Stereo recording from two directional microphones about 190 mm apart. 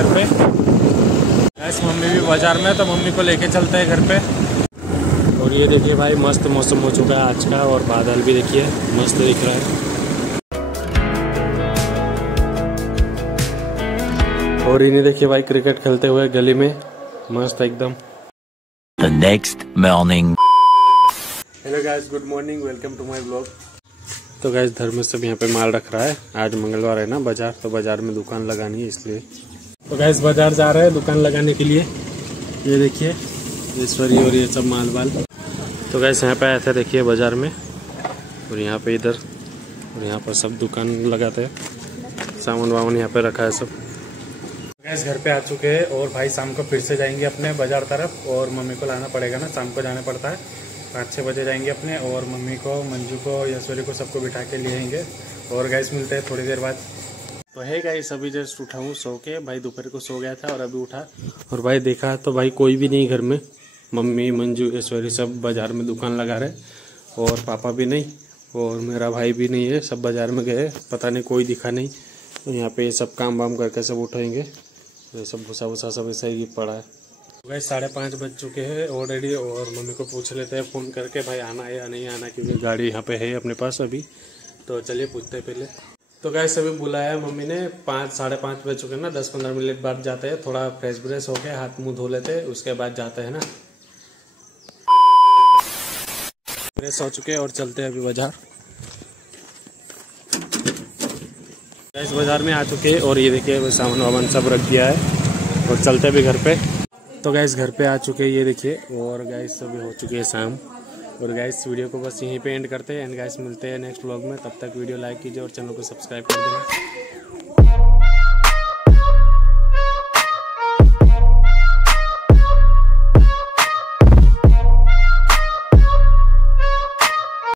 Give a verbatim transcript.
घर पे। ऐसे मम्मी भी बाजार में, तो मम्मी को लेके चलते हैं घर पे। और ये देखिए भाई मस्त मौसम हो चुका है आज का, और बादल भी देखिए मस्त दिख रहा है। और इन्हें देखिए भाई क्रिकेट खेलते हुए गली में, मस्त एकदम। The next morning. Hello guys, good morning, welcome to my blog. तो गाइस धर्मेश सब यहाँ पे माल रख रहा है। आज मंगलवार है ना, बाजार, तो बाजार में दुकान लगानी है इसलिए। तो गाइस बाजार जा रहे हैं दुकान लगाने के लिए। ये देखिए ईश्वरी और ये सब माल वाल। तो गाइस यहाँ पे आए थे देखिए बाजार में, और यहाँ पे इधर और यहाँ पर सब दुकान लगाते हैं। सामान वामान यहाँ पे रखा है सब। गैस घर पे आ चुके हैं, और भाई शाम को फिर से जाएंगे अपने बाजार तरफ। और मम्मी को लाना पड़ेगा ना, शाम को जाना पड़ता है, पाँच छः बजे जाएंगे अपने। और मम्मी को, मंजू को, ईश्वरी को सबको बिठा के ले आएंगे। और गैस मिलते हैं थोड़ी देर बाद। तो है गाइस अभी जस्ट उठा हूँ सो के। भाई दोपहर को सो गया था और अभी उठा, और भाई देखा तो भाई कोई भी नहीं घर में। मम्मी, मंजू, ईश्वरी सब बाजार में दुकान लगा रहे, और पापा भी नहीं, और मेरा भाई भी नहीं है, सब बाजार में गए, पता नहीं कोई दिखा नहीं। तो यहाँ पे सब काम वाम करके सब उठाएंगे। ये सब भूसा भूसा सब ऐसा ही पड़ा है। भाई साढ़े पाँच बज चुके हैं ऑलरेडी, और मम्मी को पूछ लेते हैं फ़ोन करके भाई आना है या नहीं आना, क्योंकि गाड़ी यहाँ पे है अपने पास अभी। तो चलिए पूछते हैं पहले। तो गाइस अभी बुलाया मम्मी ने, पाँच साढ़े पाँच बज चुके हैं ना, दस पंद्रह मिनट बाद जाते हैं। थोड़ा फ्रेश व्रेश हो के हाथ मुँह धो लेते हैं, उसके बाद जाते हैं ना। फ्रेश हो चुके हैं और चलते हैं अभी बाजार। इस बाजार में आ चुके हैं, और ये देखिए सामान वामान सब रख दिया है, और चलते भी घर पे। तो गैस घर पे आ चुके हैं, ये देखिए। और गैस सभी हो चुके हैं शाम। और गैस वीडियो को बस यहीं पे एंड करते हैं। एंड गैस मिलते हैं नेक्स्ट व्लॉग में। तब तक वीडियो लाइक कीजिए और चैनल को सब्सक्राइब कर देना।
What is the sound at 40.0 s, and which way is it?
Speech, 25° right (ahead or behind).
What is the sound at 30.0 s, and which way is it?
Speech, 10° left (ahead or behind).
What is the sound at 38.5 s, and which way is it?
Speech, centre (ahead or behind).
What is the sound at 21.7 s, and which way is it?
Speech, 15° right (ahead or behind).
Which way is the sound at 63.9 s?
5° right (ahead or behind).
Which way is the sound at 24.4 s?
10° right (ahead or behind).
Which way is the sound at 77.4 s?
Centre (ahead or behind).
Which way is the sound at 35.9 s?
5° right (ahead or behind).